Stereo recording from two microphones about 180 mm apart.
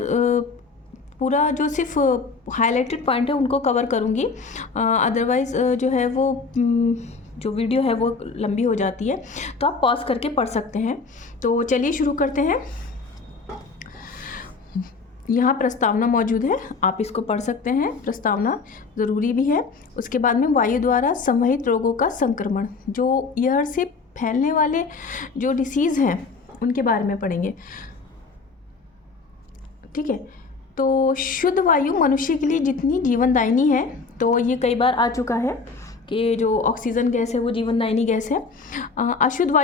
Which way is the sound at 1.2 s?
40° left (ahead or behind).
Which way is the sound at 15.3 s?
50° left (ahead or behind).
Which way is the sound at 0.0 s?
40° left (ahead or behind).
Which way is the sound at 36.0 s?
30° left (ahead or behind).